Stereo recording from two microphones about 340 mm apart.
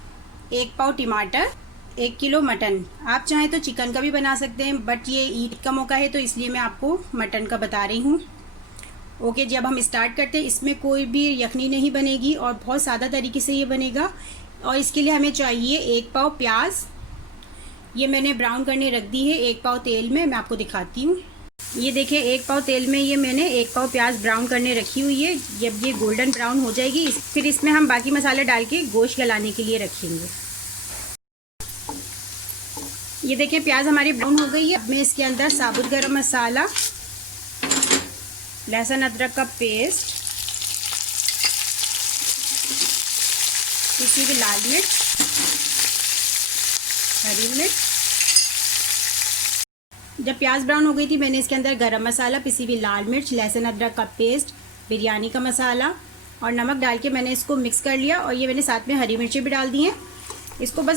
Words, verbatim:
एक पाव टमाटर, एक किलो मटन। आप चाहें तो चिकन का भी बना सकते हैं, बट ये ईद का मौका है तो इसलिए मैं आपको मटन का बता रही हूँ। ओके जी, अब हम स्टार्ट करते हैं। इसमें कोई भी यखनी नहीं बनेगी और बहुत सादा तरीके से ये बनेगा। और इसके लिए हमें चाहिए एक पाव प्याज, ये मैंने ब्राउन करने रख दी है एक पाव तेल में। मैं आपको दिखाती हूँ। ये देखिए एक पाव तेल में ये मैंने एक पाव प्याज ब्राउन करने रखी हुई है। जब ये गोल्डन ब्राउन हो जाएगी फिर इसमें हम बाकी मसाले डाल के गोश्त गलाने के लिए रखेंगे। ये देखिए प्याज हमारी ब्राउन हो गई है। अब मैं इसके अंदर साबुत गरम मसाला, लहसुन अदरक का पेस्ट, किसी भी लाल मिर्च, हरी मिर्च। जब प्याज ब्राउन हो गई थी मैंने इसके अंदर गरम मसाला, पिसी हुई लाल मिर्च, लहसुन अदरक का पेस्ट, बिरयानी का मसाला और नमक डाल के मैंने इसको मिक्स कर लिया। और ये मैंने साथ में हरी मिर्ची भी डाल दी हैं। इसको बस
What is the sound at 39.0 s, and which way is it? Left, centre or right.
Speech, centre.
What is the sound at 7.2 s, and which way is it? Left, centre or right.
A woman's voice, centre.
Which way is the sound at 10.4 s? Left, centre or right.
Right.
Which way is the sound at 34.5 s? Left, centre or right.
Right.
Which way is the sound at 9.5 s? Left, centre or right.
Centre.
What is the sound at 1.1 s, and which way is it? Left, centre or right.
A woman's voice, centre.